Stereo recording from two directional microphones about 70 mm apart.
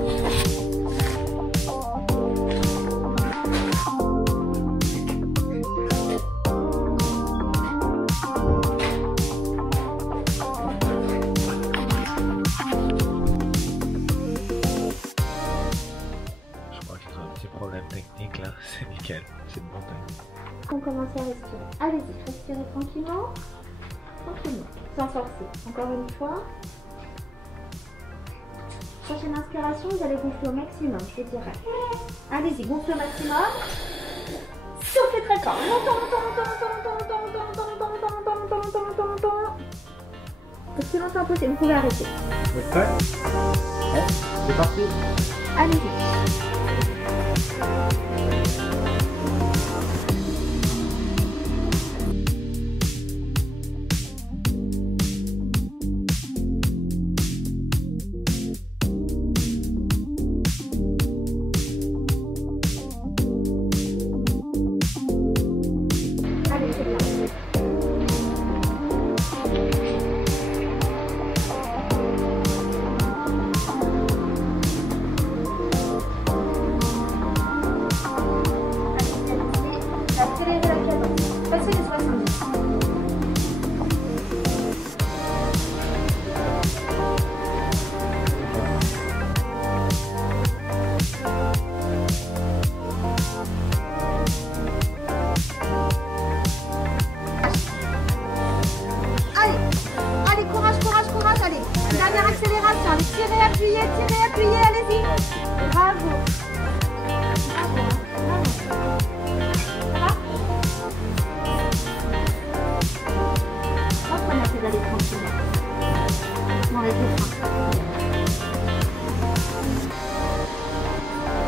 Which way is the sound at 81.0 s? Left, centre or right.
Centre.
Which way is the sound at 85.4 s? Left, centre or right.
Centre.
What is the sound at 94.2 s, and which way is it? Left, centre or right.
Music, centre.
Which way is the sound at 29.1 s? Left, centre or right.
Centre.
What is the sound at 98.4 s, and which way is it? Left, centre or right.
Music, centre.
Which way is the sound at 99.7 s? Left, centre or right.
Centre.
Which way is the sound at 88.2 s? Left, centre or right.
Centre.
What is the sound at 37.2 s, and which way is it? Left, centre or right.
Music, centre.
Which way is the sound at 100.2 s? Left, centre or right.
Right.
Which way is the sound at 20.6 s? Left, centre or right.
Centre.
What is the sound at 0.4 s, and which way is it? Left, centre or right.
Music, centre.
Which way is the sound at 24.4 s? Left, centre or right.
Centre.